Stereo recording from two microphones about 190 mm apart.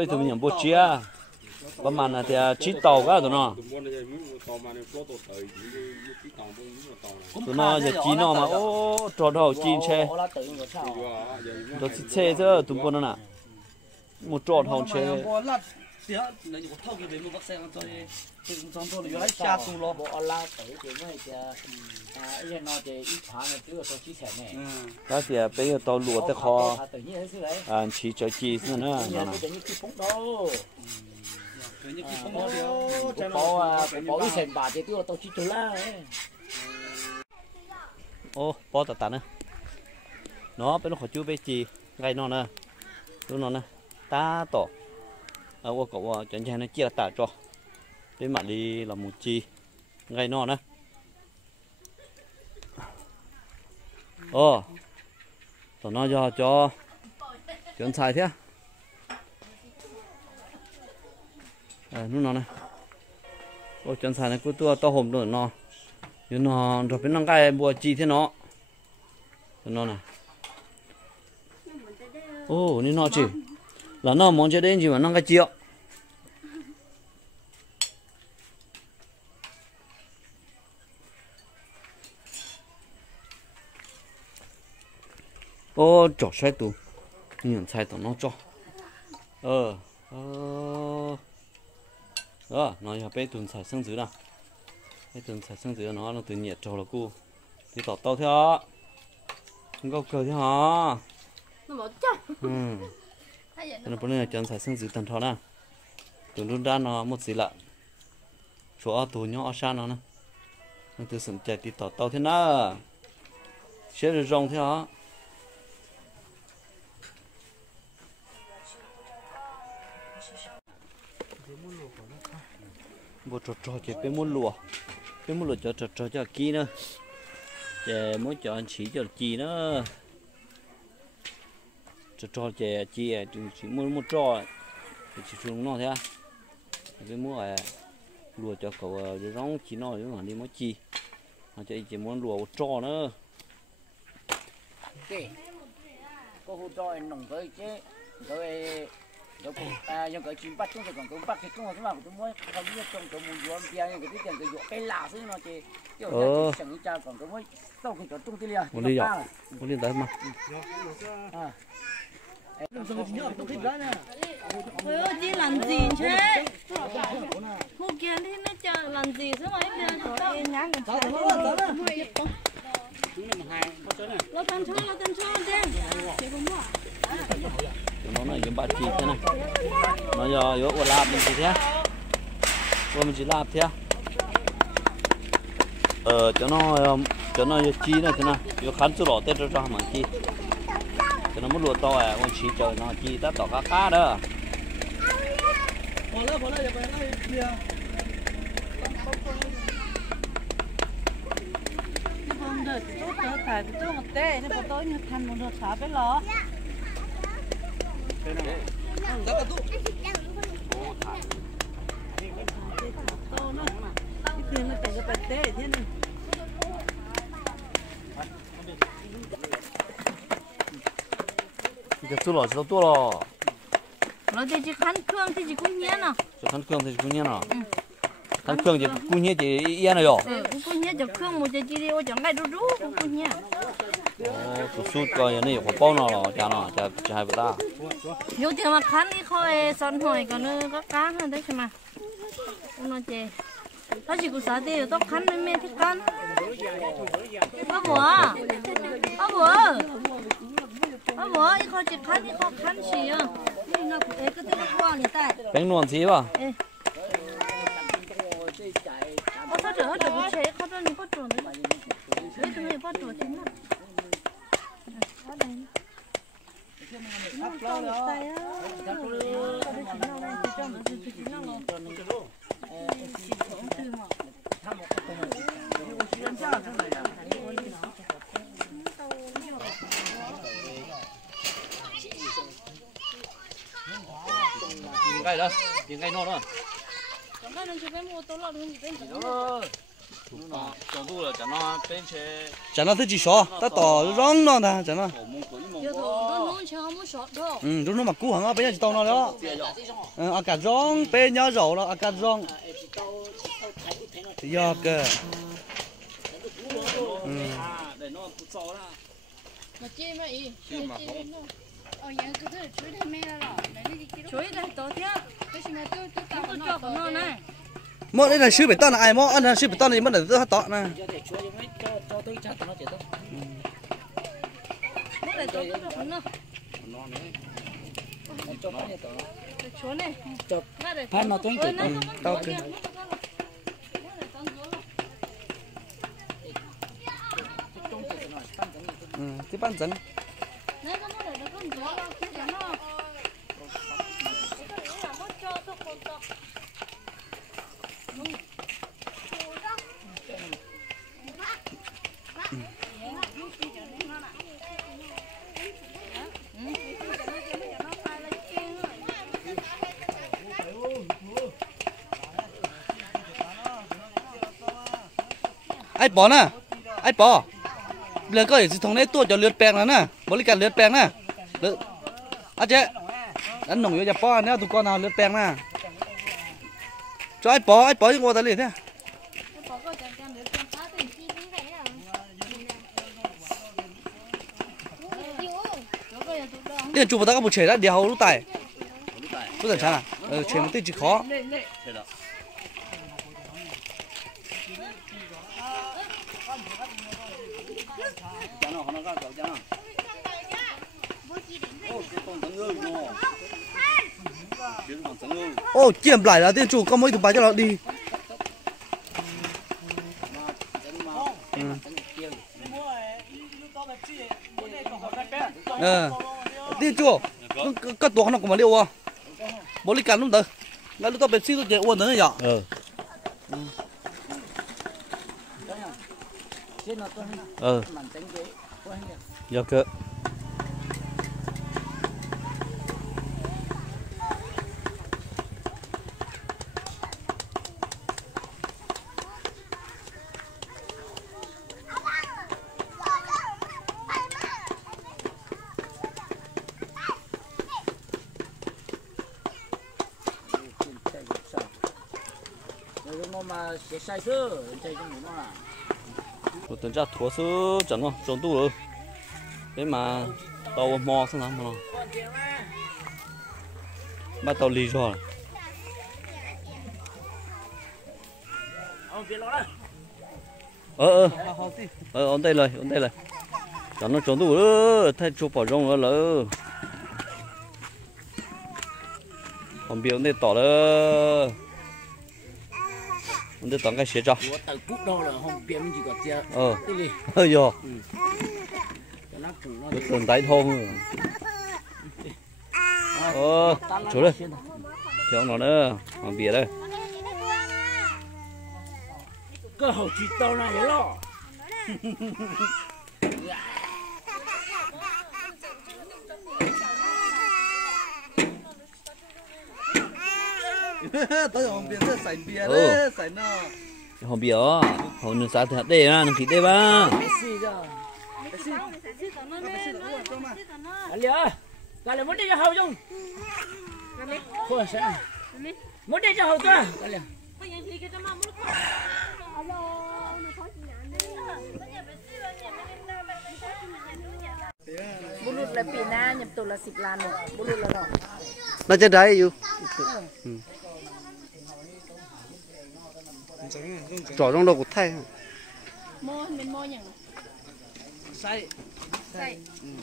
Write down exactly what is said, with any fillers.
từ mình bột chiaประมาณน่ะแต่ชิตอก็ตัวเนาะตัวเนาะจะจีนเนาะมาโอ้จอดเอาจีนเช่ตัวชิเช่เจ้าตุ้มปนน่ะหมดจอดเอาเช่ก็เสียไปตัวหลวดแต่คออ่านชีจอจีนั่นน่ะโอ้ปอตัดตัดนะเนาะเป็นขอจูไปจีไงนอนนะดูนอนนะตาต่อเอาว่าก็ว่าจันจันนะเจียตาจ่อเป็นมาลีละมูจีไงนอนนะโอ้ตอนนอนจ่อจ่อจนใส่เท่าเออนู่นนอนนะโอ้จนใส่นะกูตัวตัวห่มโดนนอนอยู่นอนเราเป็นน้องไก่บัวจีเท่าเนาะนอนนะโอ้นี่นอนจีแล้วนอนมองจะได้จีมันน้องไก่เจียวโอ้จ่อใช้ตัวนี่ใช้ตัวน้องจ่อเออเออเออน้อยอย่าไปตุนใส่เสื้อจืดนะไปตุนใส่เสื้อจืดnó nó tự nhiệt trâu là cu thì tỏ tao theo không có cười theo hả nó bỏ chắc ừ nó bữa nay chọnใส่เสื้อจืดtầm thọ nèตุนรุ่นด้านnó một gì lạ chỗ tủ nhỏ san nó nè nó tự sủng chạy thì tỏ tao thế nào sẽ được rong theo hả bộ trò trò chỉ bên muốn lùa bên muốn lùa cho trò trò cho kia nữa để muốn cho anh chỉ cho chi nữa trò trò chỉ chi chỉ muốn một trò chỉ xuống nó thế à bên muốn à lùa cho cậu rong chỉ nó chứ mà đi muốn chi mà cho chỉ muốn lùa một trò nữa cái có hồ trò nồng tới chứ tới rồi à giờ cái chim bắt chúng tôi còn cái bắt cái con mà tôi mới không biết trong cái mùng gió kia cái cái tiền cái gió cái lá chứ nó chỉ kiểu chẳng như cha còn cái mới sau khi cho tung cái liền một đi giỏ một đi tới mà à ơi đi làm gì chứ cô kia thì nó chờ làm gì chứ mấy kia tao nhá nó tan cho nó tan cho đi nó này cái bát chi thế này nó giờ yếu của lạp mình chỉ thế của mình chỉ lạp thế ờ cho nó cho nó chi này thế nào yếu khán số đỏ tết cho cho mà chi cho nó mất lụa to à con chỉ chờ nó chi ta tỏ cá cá đó không được tốt đỡ phải cái tốt một tê nên có tôi như thành một đợt xả với ló cái số lọ số to lọ nó thì chỉ khăn cương thì chỉ cũng nhẹ nào khăn cương thì chỉ cũng nhẹ nào khăn cương thì cũng nhẹ chỉ yên rồi cũng nhẹ chỉ cương một chỉ đi ở trong này rú rú cũng nhẹ cái số coi này có bao nào chả nào chả chả hay vậy ta nhiều tiền mà khăn đi khơi son hồi còn nữa có cá hơn đấy mà nó chè nó chỉ có sáu tiền tóc khăn mới mê thích con có bùa có bùa có bùa đi khơi chỉ khăn đi khơi khăn gì à nó cái cái cái quan này tại bánh nuông gì vậy có sao trở trở cái chế có đâu có chuẩn đấy đấy tụi mình có chuẩn chính là Tiền cây đó, tiền cây non đó. Chúng ta nên chụp cái mô tô lợn không gì tên gì đó. Nó chọn tu là chẳng nó bên xe. Chẳng nó thứ gì sọ, ta tỏ rong non ta chẳng nó. Ừ, đúng nó mà cú hẳn á, bây giờ chỉ tao nó đó. À cả rong, bên nhau rổ đó, à cả rong. Giờ cơ. Ừ. Để nó to ra. Mà chơi mà ý. Ờ giờ cứ thế chuối đây mẹ rồi. Chuối đây to thế. Cái gì mà tôi tôi tao nó cho nó này. Mốt đây là sư bị tao là ai mốt anh là sư bị tao này mất là tôi tao nè. Cho cho tôi cho nó chỉ tôi. Mốt này tôi tôi cho nó. Nó này. Cho nó này tao. Chuối này. Chụp. Phải nó tôi chỉ tao kì. Ừ, cái bán dẫn. Ai bỏ nè, ai bỏ. Bây giờ có thể thằng này tua cho lượt bèn nè, bố lấy cả lượt bèn nè. À chứ, anh nồng vô nhà bỏ nữa, tụi con nào lượt bèn nè. Cho ai bỏ, ai bỏ chứ ngồi ta liền thế. Đi chụp vào ta có một chế đã đèo lúc tài. Lúc tài sao à? Ừ, chế một tí chỉ khó. Ô, chiếm lại là tiên chủ có mấy tụi bài cho nó đi. Ờ, tiên chủ, các tuồng nó cũng mà liêu à? Bố lấy cắn luôn tớ, ngay lúc tao bếp xí tôi chạy uốn nữa nhở? Ờ. Ờ. Giờ cơ. Một tuần tra thua sư chẳng không trốn tu rồi thế mà tàu mò xong lắm mà bắt tàu lì rồi ờ ờ ờ ổn đây rồi ổn đây rồi chẳng nó trốn tu nữa thay chụp vào rong nữa lỡ còn biểu này tỏ nữa mình đi tặng cái xe cho. Ờ. Ờ giờ. Được tuần tay thôn. Ờ. Chú đây. Cho nó nữa, còn bìa đây. Cái hậu chỉ tao này lo. Tôi hồng bia tôi xài bia đấy, xài nó. Hồng bia ó, hồng nước sạch thật đây mà, nước thịt đây ba. Anh ơi, cái này muốn đi cho hậu không? Thôi sao? Muốn đi cho hậu cơ?บุรุษละปีหน้าหยิบตัวละสิบล้านบุรุษละดอกน่าจะได้อยู่จ่อตรงดอกกุดไทยโม่เป็นโม่อย่างไส้ไส้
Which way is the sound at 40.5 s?
5° right (ahead or behind).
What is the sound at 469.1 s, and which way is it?
Speech, 35° left (ahead or behind).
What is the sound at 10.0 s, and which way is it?
Speech, 30° left (ahead or behind).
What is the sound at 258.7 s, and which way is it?
Chop, 50° left (ahead or behind).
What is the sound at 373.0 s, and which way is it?
Chop, 20° right (ahead or behind).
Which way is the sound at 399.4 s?
10° right (ahead or behind).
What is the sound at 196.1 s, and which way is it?
Speech, 65° left (ahead or behind).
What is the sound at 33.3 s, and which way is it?
Speech, 30° left (ahead or behind).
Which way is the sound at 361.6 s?
20° right (ahead or behind).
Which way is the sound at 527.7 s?
50° left (ahead or behind).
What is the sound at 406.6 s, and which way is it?
Speech, 25° left (ahead or behind).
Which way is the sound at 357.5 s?
15° right (ahead or behind).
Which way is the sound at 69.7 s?
Centre (ahead or behind).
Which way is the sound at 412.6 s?
30° right (ahead or behind).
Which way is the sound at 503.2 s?
50° left (ahead or behind).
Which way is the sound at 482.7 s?
35° left (ahead or behind).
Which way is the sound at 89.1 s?
Centre (ahead or behind).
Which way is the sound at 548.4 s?
65° left (ahead or behind).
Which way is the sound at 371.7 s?
15° right (ahead or behind).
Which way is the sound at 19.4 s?
35° left (ahead or behind).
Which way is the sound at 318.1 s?
20° left (ahead or behind).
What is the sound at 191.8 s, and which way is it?
Speech, centre (ahead or behind).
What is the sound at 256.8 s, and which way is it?
Chop, 60° left (ahead or behind).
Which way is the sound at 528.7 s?
15° left (ahead or behind).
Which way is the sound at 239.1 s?
5° right (ahead or behind).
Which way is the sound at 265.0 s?
35° left (ahead or behind).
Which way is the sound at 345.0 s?
10° right (ahead or behind).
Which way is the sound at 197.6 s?
50° right (ahead or behind).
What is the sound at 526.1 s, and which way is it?
Speech, 75° left (ahead or behind).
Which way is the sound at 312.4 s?
20° right (ahead or behind).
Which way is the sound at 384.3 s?
20° right (ahead or behind).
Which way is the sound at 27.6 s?
5° right (ahead or behind).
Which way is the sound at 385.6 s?
35° right (ahead or behind).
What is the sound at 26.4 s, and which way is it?
Speech, 5° left (ahead or behind).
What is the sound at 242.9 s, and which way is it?
Speech, 5° right (ahead or behind).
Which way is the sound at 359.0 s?
20° right (ahead or behind).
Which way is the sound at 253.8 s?
35° right (ahead or behind).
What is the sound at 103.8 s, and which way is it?
Speech, centre (ahead or behind).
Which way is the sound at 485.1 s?
65° left (ahead or behind).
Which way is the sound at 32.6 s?
55° left (ahead or behind).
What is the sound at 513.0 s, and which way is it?
Speech, 60° right (ahead or behind).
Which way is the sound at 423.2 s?
10° right (ahead or behind).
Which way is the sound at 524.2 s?
65° left (ahead or behind).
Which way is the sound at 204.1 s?
10° right (ahead or behind).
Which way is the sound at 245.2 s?
50° left (ahead or behind).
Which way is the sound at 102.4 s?
10° left (ahead or behind).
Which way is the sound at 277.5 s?
30° left (ahead or behind).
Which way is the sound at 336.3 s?
15° right (ahead or behind).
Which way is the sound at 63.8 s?
10° left (ahead or behind).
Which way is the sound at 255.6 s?
Centre (ahead or behind).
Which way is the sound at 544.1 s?
20° left (ahead or behind).